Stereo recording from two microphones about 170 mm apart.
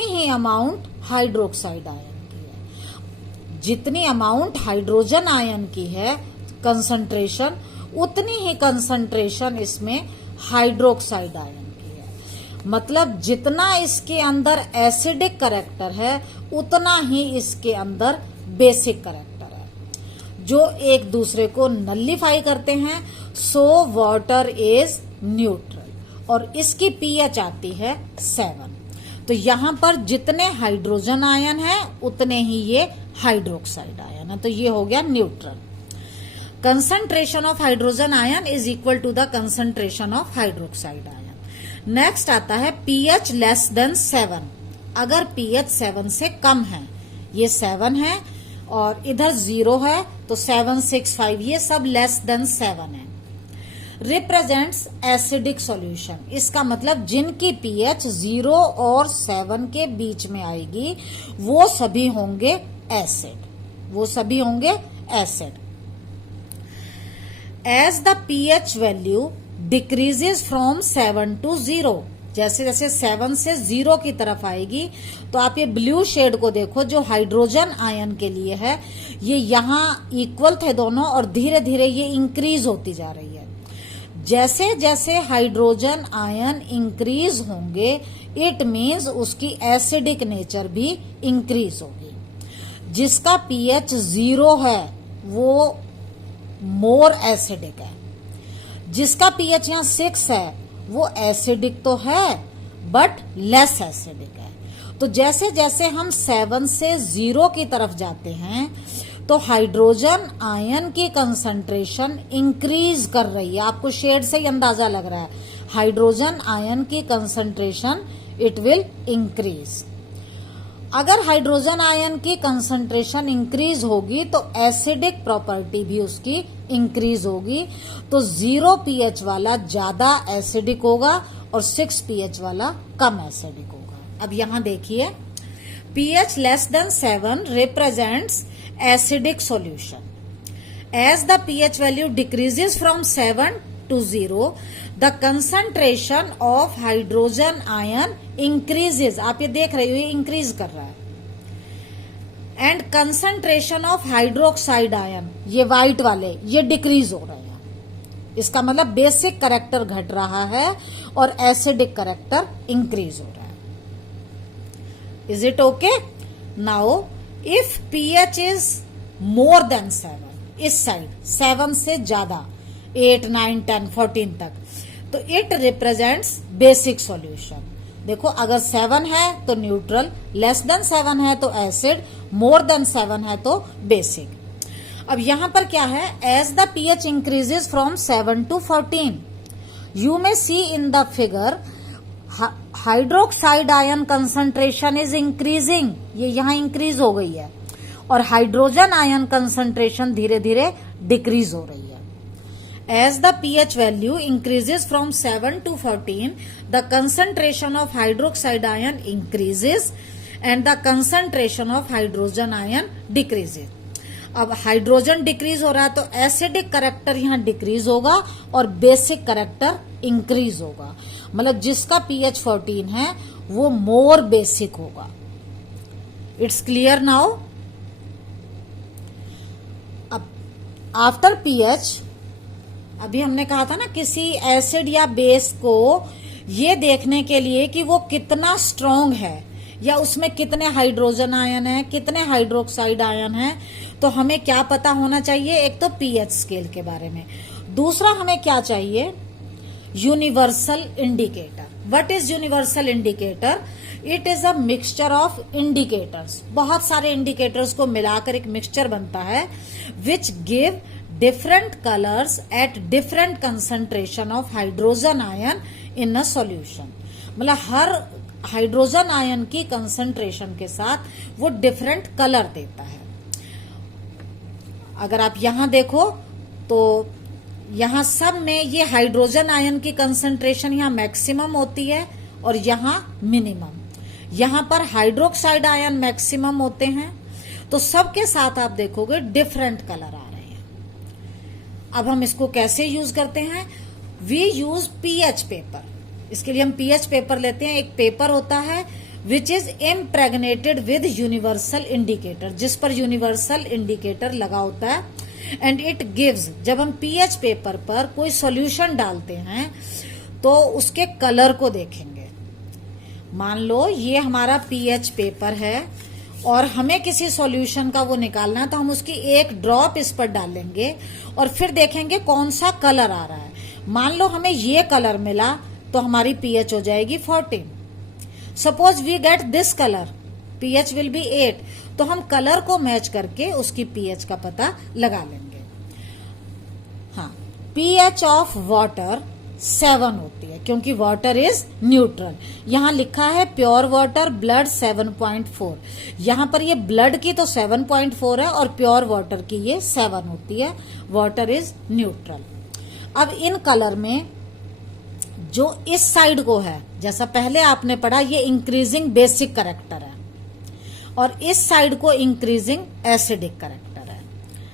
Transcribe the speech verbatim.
ही amount hydroxide ion की है। जितनी अमाउंट हाइड्रोजन आयन की है कंसंट्रेशन, उतनी ही कंसंट्रेशन इसमें हाइड्रोक्साइड आयन की है। मतलब जितना इसके अंदर एसिडिक कैरेक्टर है उतना ही इसके अंदर बेसिक कैरेक्टर है, जो एक दूसरे को नलिफाई करते हैं। सो वाटर इज न्यूट्रल और इसकी पीएच आती है सेवन। तो यहां पर जितने हाइड्रोजन आयन है उतने ही ये हाइड्रोक्साइड आयन है, तो ये हो गया neutral. Concentration of hydrogen ion is equal to the concentration of hydroxide ion. Next आता है पीएच लेस देन सेवन। अगर पीएच सेवन से कम है, ये सेवन है और इधर जीरो है, तो सेवन सिक्स फाइव ये सब लेस देन सेवन है। रिप्रेजेंट्स एसिडिक सॉल्यूशन, इसका मतलब जिनकी पीएच जीरो और सेवन के बीच में आएगी वो सभी होंगे एसिड, वो सभी होंगे acid. As the pH value decreases from seven to zero, जैसे जैसे सेवन से जीरो की तरफ आएगी, तो आप ये ब्लू शेड को देखो जो हाइड्रोजन आयन के लिए है, ये यहाँ इक्वल थे दोनों और धीरे धीरे ये इंक्रीज होती जा रही है। जैसे जैसे हाइड्रोजन आयन इंक्रीज होंगे इट मीन्स उसकी एसिडिक नेचर भी इंक्रीज होगी। जिसका पीएच जीरो है वो मोर एसिडिक है, जिसका पीएच यहाँ सिक्स है वो एसिडिक तो है बट लेस एसिडिक है। तो जैसे जैसे हम सेवन से जीरो की तरफ जाते हैं तो हाइड्रोजन आयन की कंसंट्रेशन इंक्रीज कर रही है। आपको शेड से ही अंदाजा लग रहा है, हाइड्रोजन आयन की कंसंट्रेशन इट विल इंक्रीज। अगर हाइड्रोजन आयन की कंसंट्रेशन इंक्रीज होगी तो एसिडिक प्रॉपर्टी भी उसकी इंक्रीज होगी। तो जीरो पीएच वाला ज्यादा एसिडिक होगा और सिक्स पीएच वाला कम एसिडिक होगा। अब यहां देखिए pH less than seven represents acidic solution. As the pH value decreases from seven to zero the concentration of hydrogen ion increases. आप ये देख रहे हो ये इंक्रीज कर रहा है। And concentration of hydroxide ion, ये व्हाइट वाले ये डिक्रीज हो रहे हैं। इसका मतलब बेसिक कैरेक्टर घट रहा है और एसिडिक कैरेक्टर इंक्रीज हो रहा है। Is it okay? Now if pH is more than seven, इस साइड सेवन से ज्यादा, एट नाइन टेन फोर्टीन तक, तो इट रिप्रेजेंट्स बेसिक सॉल्यूशन। देखो अगर सेवन है तो न्यूट्रल, लेस देन सेवन है तो एसिड, मोर देन सेवन है तो बेसिक। अब यहां पर क्या है, as the pH increases from seven to fourteen, You may see in the figure hydroxide ion concentration is increasing, ये यहाँ इंक्रीज हो गई है, और हाइड्रोजन आयन कंसंट्रेशन धीरे धीरे डिक्रीज हो रही है। As the pH value increases from seven to fourteen, the concentration of hydroxide ion increases and the concentration of hydrogen ion decreases. अब हाइड्रोजन डिक्रीज हो रहा है तो एसिडिक करेक्टर यहाँ डिक्रीज होगा और बेसिक करेक्टर इंक्रीज होगा। मतलब जिसका पीएच फोर्टीन है वो मोर बेसिक होगा। It's clear now. अब आफ्टर पीएच, अभी हमने कहा था ना किसी एसिड या बेस को ये देखने के लिए कि वो कितना स्ट्रॉन्ग है या उसमें कितने हाइड्रोजन आयन है, कितने हाइड्रोक्साइड आयन है, तो हमें क्या पता होना चाहिए? एक तो पीएच स्केल के बारे में, दूसरा हमें क्या चाहिए? Universal indicator. What is universal indicator? It is a mixture of indicators. बहुत सारे इंडिकेटर्स को मिलाकर एक मिक्सचर बनता है which give different colours at different concentration of hydrogen ion in a solution. मतलब हर हाइड्रोजन आयन की कंसंट्रेशन के साथ वो डिफरेंट कलर देता है। अगर आप यहां देखो तो यहां सब में ये हाइड्रोजन आयन की कंसंट्रेशन यहां मैक्सिमम होती है और यहां मिनिमम। यहां पर हाइड्रोक्साइड आयन मैक्सिमम होते हैं, तो सबके साथ आप देखोगे डिफरेंट कलर आ रहे हैं। अब हम इसको कैसे यूज करते हैं? We use pH paper. इसके लिए हम पीएच पेपर लेते हैं। एक पेपर होता है which is impregnated with universal indicator, जिस पर यूनिवर्सल इंडिकेटर लगा होता है। एंड इट गिव्स, जब हम पीएच पेपर पर कोई सॉल्यूशन डालते हैं तो उसके कलर को देखेंगे। मान लो ये हमारा पीएच पेपर है और हमें किसी सॉल्यूशन का वो निकालना है, तो हम उसकी एक ड्रॉप इस पर डालेंगे और फिर देखेंगे कौन सा कलर आ रहा है। मान लो हमें ये कलर मिला तो हमारी पीएच हो जाएगी fourteen. Suppose we get this colour, pH will be eight. तो हम कलर को मैच करके उसकी पीएच का पता लगा लेंगे। हाँ, पीएच ऑफ वाटर सेवन होती है क्योंकि वाटर इज न्यूट्रल। यहां लिखा है pure water blood seven point four. यहां पर ये ब्लड की तो सेवन पॉइंट फोर है और प्योर वाटर की ये सेवन होती है। Water is neutral. अब इन कलर में जो इस साइड को है, जैसा पहले आपने पढ़ा, ये इंक्रीजिंग बेसिक करेक्टर है और इस साइड को इंक्रीजिंग एसिडिक करेक्टर है।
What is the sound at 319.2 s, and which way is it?
A woman's voice, 45° left (ahead or behind).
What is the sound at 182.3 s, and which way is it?
Music, 20° left (ahead or behind).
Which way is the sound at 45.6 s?
45° left (ahead or behind).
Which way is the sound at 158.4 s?
30° left (ahead or behind).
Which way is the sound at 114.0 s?
30° left (ahead or behind).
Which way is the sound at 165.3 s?
40° left (ahead or behind).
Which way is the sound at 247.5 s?
30° left (ahead or behind).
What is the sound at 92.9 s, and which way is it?
A woman's voice, 30° left (ahead or behind).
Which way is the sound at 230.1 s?
30° left (ahead or behind).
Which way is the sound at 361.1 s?
40° left (ahead or behind).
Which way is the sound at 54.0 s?
35° left (ahead or behind).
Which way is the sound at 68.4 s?
40° left (ahead or behind).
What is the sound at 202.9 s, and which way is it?
A woman's voice, 40° left (ahead or behind).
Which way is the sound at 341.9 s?
30° left (ahead or behind).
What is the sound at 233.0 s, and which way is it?
Speech, 35° left (ahead or behind).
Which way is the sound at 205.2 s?
50° left (ahead or behind).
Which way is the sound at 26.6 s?
30° left (ahead or behind).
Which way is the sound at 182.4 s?
30° left (ahead or behind).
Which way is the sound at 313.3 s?
45° left (ahead or behind).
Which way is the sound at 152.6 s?
45° left (ahead or behind).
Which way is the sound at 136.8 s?
40° left (ahead or behind).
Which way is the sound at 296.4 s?
45° left (ahead or behind).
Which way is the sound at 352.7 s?
35° left (ahead or behind).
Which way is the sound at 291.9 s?
40° left (ahead or behind).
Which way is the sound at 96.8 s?
30° left (ahead or behind).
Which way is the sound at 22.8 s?
30° left (ahead or behind).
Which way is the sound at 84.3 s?
35° left (ahead or behind).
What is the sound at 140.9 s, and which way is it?
A woman's voice, 50° left (ahead or behind).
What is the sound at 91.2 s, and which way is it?
A woman's voice, 30° left (ahead or behind).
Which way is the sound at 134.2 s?
45° left (ahead or behind).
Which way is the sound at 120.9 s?
30° left (ahead or behind).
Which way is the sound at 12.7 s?
30° left (ahead or behind).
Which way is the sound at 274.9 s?
40° left (ahead or behind).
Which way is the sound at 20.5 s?
30° left (ahead or behind).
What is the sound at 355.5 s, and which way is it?
A woman's voice, 30° left (ahead or behind).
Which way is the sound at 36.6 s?
40° left (ahead or behind).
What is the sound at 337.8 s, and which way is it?
A woman's voice, 30° left (ahead or behind).